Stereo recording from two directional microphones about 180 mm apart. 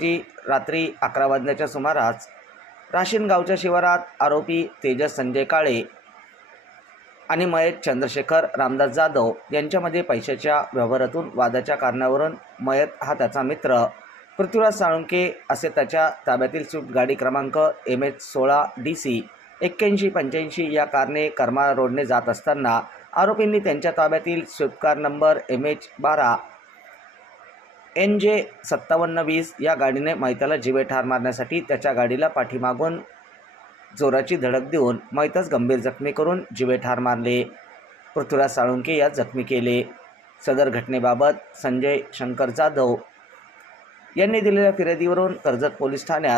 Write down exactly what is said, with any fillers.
रात्री अकरा वाजण्याच्या सुमारास राशीन गावच्या शिवारात आरोपी तेजस संजय काळे आणि मयत चंद्रशेखर रामदास जाधव यांच्यामध्ये पैशाच्या व्यवहारातून वादाच्या कारणावरून मयत हा त्याचा मित्र पृथ्वीराज साळुंके असे त्याच्या ताब्यातील स्विफ्ट गाडी क्रमांक एम एच सोळा डी सी एक्क्याऐंशी पंच्याऐंशी या कारने करमाळा रोडने जात असताना आरोपींनी त्यांच्या ताब्यातील Swift car number M H बारा एन जे सत्तावन्न वीस या गाडीने मैताला जीवे ठार मारण्यासाठी त्याच्या गाडीला पाठीमागून जोराची धडक देऊन मैतास गंभीर जखमी करून जीवे ठार मारले. पृथ्वीराज साळुंके यात जखमी केले. सदर घटनेबाबत संजय शंकर जाधव यांनी दिलेल्या फिर्यादीवरून कर्जत पोलीस ठाण्यात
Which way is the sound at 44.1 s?
35° left (ahead or behind).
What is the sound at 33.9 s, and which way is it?
A man's voice, 35° left (ahead or behind).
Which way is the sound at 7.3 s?
35° left (ahead or behind).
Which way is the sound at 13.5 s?
35° left (ahead or behind).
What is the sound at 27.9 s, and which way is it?
A man's voice, 35° left (ahead or behind).